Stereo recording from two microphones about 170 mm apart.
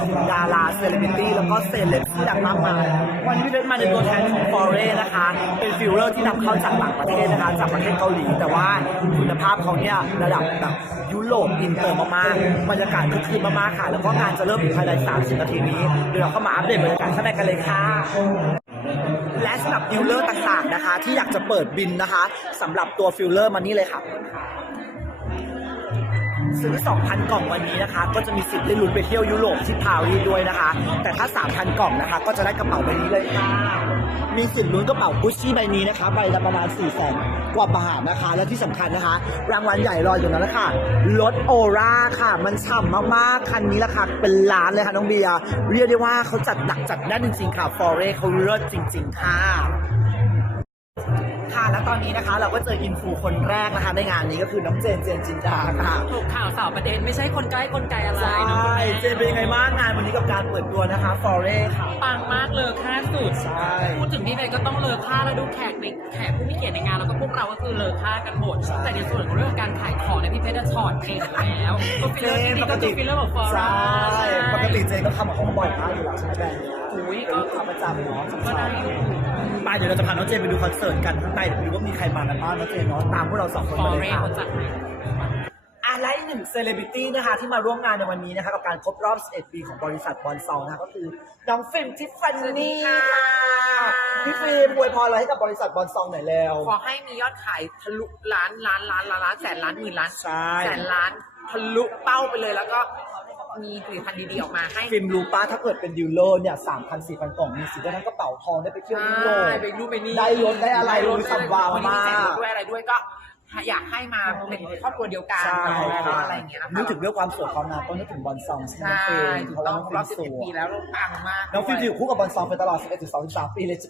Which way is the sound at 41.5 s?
15° left (ahead or behind).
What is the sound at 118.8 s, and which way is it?
Speech, 10° left (ahead or behind).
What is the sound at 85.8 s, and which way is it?
A woman's voice, 15° left (ahead or behind).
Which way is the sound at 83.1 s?
10° left (ahead or behind).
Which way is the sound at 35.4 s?
40° left (ahead or behind).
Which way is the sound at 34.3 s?
25° left (ahead or behind).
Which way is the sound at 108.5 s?
10° left (ahead or behind).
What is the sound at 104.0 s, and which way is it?
Speech, 15° left (ahead or behind).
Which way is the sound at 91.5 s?
10° left (ahead or behind).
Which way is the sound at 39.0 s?
25° left (ahead or behind).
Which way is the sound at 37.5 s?
35° left (ahead or behind).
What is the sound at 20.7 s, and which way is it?
Speech, 20° left (ahead or behind).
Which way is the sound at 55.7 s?
10° left (ahead or behind).